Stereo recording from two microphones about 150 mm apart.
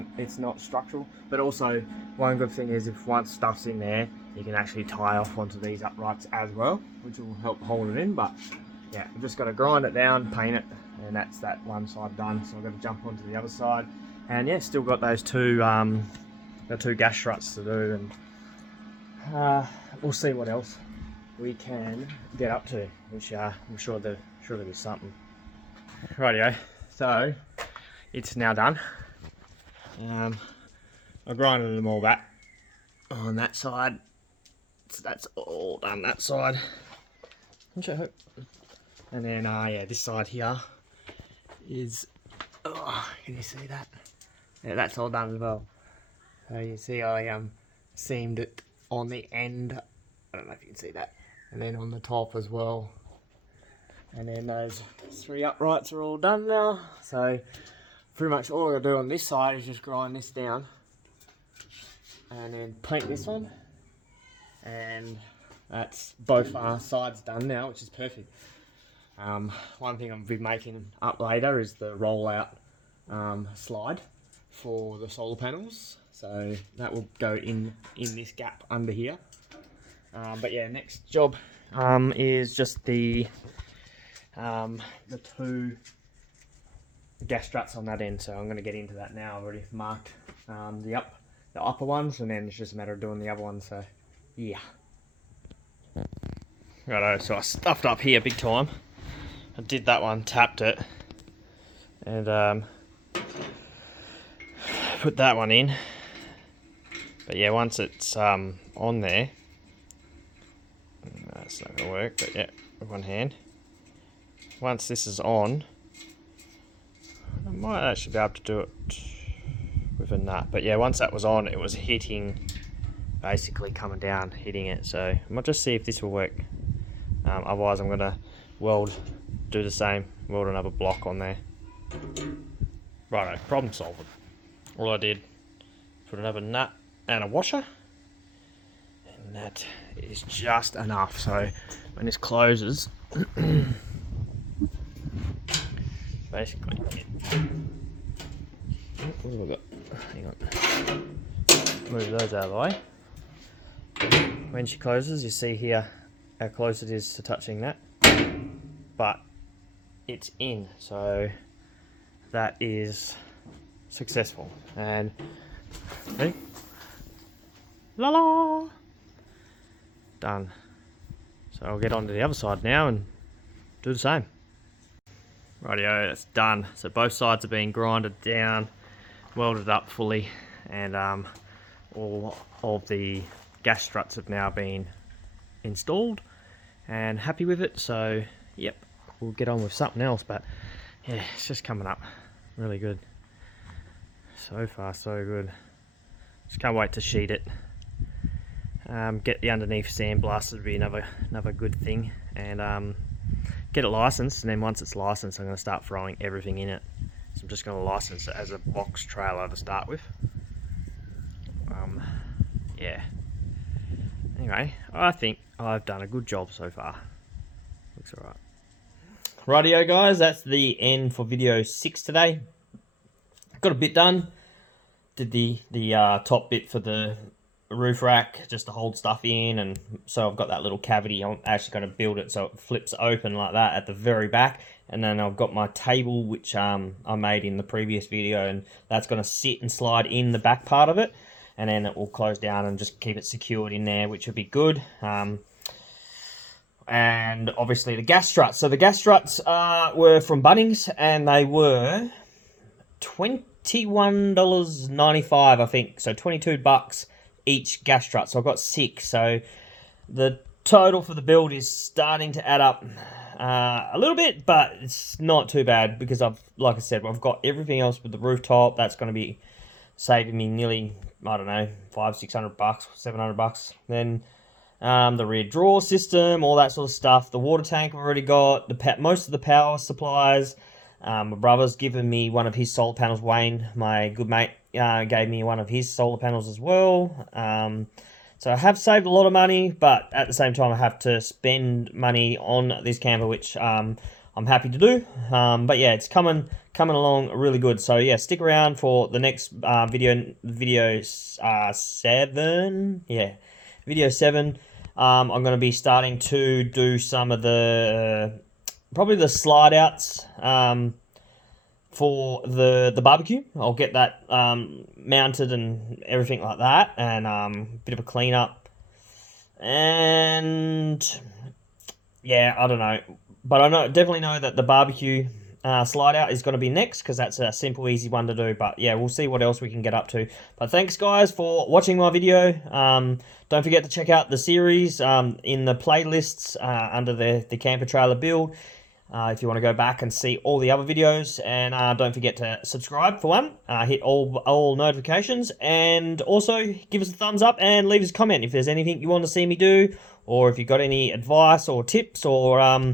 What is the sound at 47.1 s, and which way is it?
Speech, 10° right (ahead or behind).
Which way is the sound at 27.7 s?
Centre (ahead or behind).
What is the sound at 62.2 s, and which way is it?
Speech, 35° right (ahead or behind).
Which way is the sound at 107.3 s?
5° left (ahead or behind).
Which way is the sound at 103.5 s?
15° left (ahead or behind).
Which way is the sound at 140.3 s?
10° left (ahead or behind).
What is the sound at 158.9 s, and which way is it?
Speech, 20° left (ahead or behind).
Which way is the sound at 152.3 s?
10° left (ahead or behind).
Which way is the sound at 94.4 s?
10° left (ahead or behind).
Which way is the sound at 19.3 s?
25° left (ahead or behind).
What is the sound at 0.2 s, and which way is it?
Speech, 30° right (ahead or behind).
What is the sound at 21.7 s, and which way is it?
Speech, 15° left (ahead or behind).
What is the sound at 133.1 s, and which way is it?
Speech, 5° left (ahead or behind).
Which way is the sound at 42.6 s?
Centre (ahead or behind).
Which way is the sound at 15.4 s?
5° left (ahead or behind).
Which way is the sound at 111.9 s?
5° left (ahead or behind).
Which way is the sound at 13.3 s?
35° right (ahead or behind).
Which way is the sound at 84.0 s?
Centre (ahead or behind).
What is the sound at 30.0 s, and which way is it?
Speech, 45° left (ahead or behind).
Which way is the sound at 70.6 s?
35° right (ahead or behind).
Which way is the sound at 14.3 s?
20° right (ahead or behind).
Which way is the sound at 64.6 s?
30° right (ahead or behind).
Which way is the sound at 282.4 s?
20° left (ahead or behind).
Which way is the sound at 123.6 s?
20° left (ahead or behind).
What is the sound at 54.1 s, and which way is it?
Speech, 35° right (ahead or behind).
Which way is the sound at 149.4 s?
80° left.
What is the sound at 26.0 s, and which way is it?
Speech, 15° left (ahead or behind).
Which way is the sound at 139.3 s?
10° left (ahead or behind).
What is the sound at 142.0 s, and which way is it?
Speech, 35° left (ahead or behind).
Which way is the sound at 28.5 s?
15° left (ahead or behind).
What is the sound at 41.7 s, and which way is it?
Speech, 35° left (ahead or behind).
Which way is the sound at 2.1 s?
20° right (ahead or behind).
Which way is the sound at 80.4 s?
45° right (ahead or behind).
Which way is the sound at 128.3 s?
35° left (ahead or behind).